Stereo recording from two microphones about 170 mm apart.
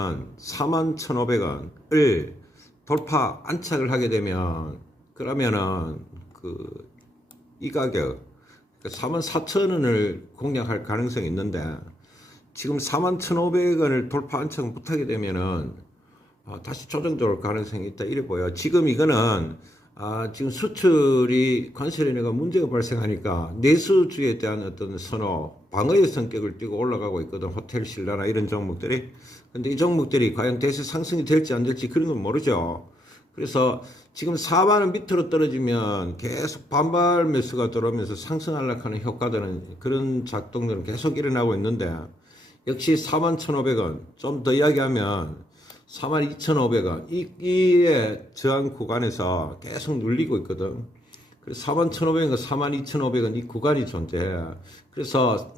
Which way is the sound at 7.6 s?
20° left (ahead or behind).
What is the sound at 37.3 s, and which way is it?
Speech, 25° left (ahead or behind).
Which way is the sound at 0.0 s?
20° left (ahead or behind).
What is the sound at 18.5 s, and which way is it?
Speech, 20° left (ahead or behind).